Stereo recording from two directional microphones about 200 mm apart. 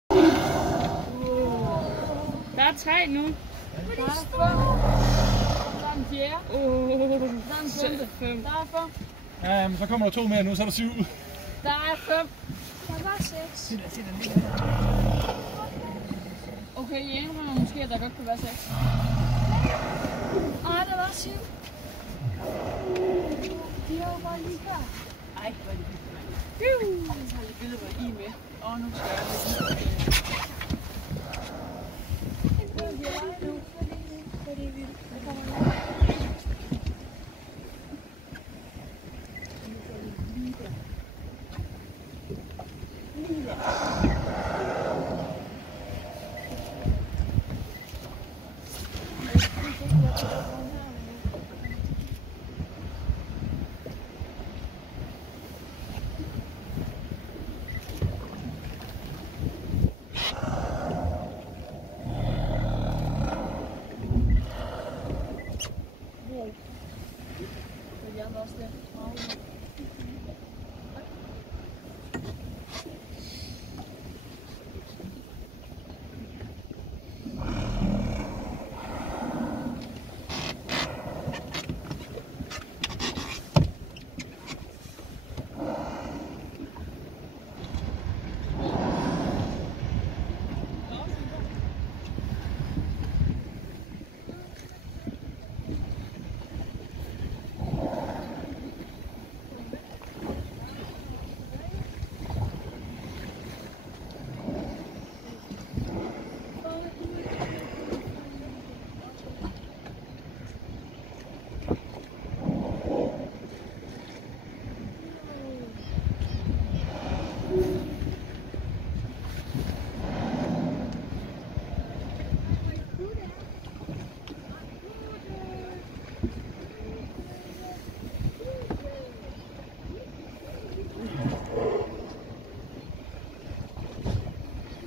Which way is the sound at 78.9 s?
10° right (ahead or behind).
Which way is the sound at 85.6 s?
Centre (ahead or behind).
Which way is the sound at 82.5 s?
Centre (ahead or behind).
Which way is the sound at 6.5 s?
50° right (ahead or behind).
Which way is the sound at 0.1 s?
5° right (ahead or behind).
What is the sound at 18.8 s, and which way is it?
Vehicle, centre (ahead or behind).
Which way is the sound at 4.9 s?
15° right (ahead or behind).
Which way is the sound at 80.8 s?
5° left (ahead or behind).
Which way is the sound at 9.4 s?
45° right (ahead or behind).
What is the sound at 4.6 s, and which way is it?
Speech, 10° left (ahead or behind).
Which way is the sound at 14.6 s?
5° left (ahead or behind).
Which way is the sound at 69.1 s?
5° right (ahead or behind).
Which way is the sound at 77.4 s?
10° right (ahead or behind).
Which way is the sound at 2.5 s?
50° right (ahead or behind).